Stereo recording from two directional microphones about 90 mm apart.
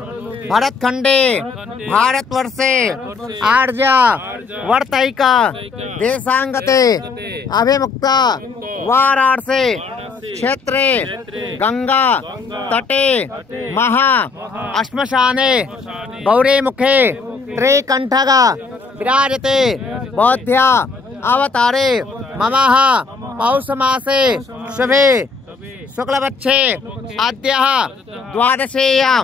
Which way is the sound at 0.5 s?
Centre (ahead or behind).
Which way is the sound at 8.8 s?
20° left (ahead or behind).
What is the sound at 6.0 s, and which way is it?
Speech, 15° left (ahead or behind).